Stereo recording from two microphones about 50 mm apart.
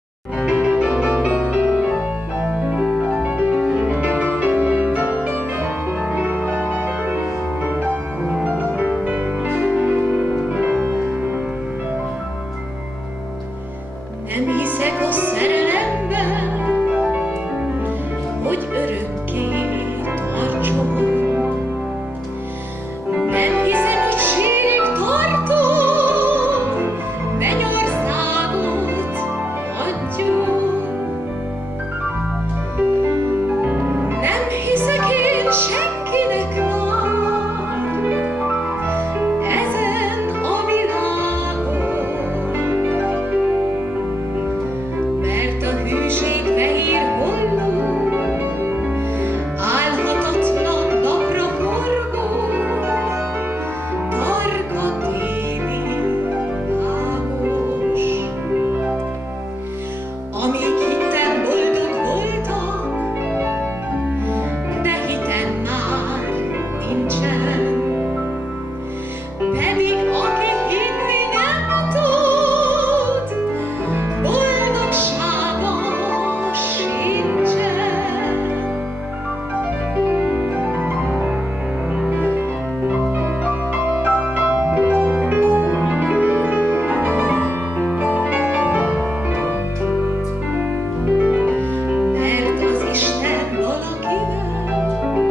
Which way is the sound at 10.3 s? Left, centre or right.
Right.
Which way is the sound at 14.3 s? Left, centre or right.
Right.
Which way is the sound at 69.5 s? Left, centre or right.
Right.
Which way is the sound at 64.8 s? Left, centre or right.
Right.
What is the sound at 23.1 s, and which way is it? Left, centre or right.
Music, right.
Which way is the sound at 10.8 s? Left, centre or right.
Right.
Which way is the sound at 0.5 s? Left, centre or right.
Right.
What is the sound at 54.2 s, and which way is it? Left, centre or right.
Music, right.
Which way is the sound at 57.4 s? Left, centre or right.
Right.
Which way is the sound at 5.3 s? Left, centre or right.
Right.